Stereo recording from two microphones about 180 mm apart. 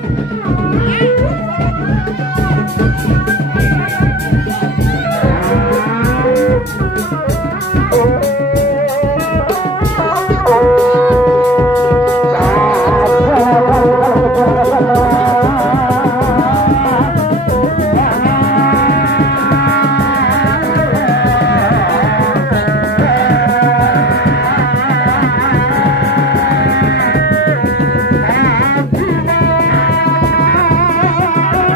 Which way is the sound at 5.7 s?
65° left (ahead or behind).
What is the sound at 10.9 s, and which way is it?
Music, 10° right (ahead or behind).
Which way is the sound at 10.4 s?
10° left (ahead or behind).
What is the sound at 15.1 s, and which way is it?
Music, 25° left (ahead or behind).